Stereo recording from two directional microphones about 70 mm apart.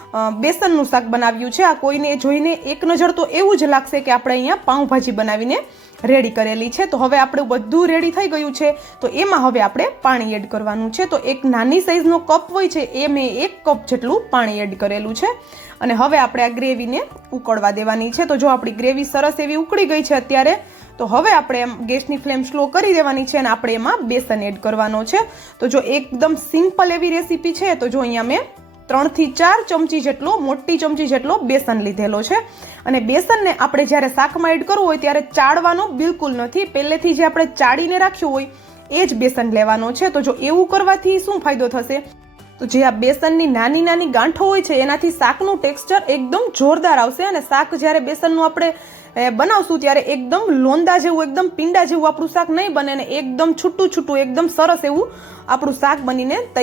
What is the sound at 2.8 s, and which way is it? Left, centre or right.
A woman's voice, centre.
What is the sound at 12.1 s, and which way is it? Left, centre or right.
A woman's voice, centre.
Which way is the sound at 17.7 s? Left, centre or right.
Right.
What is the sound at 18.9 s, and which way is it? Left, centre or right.
A woman's voice, right.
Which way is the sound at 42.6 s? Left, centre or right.
Right.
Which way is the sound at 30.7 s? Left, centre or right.
Right.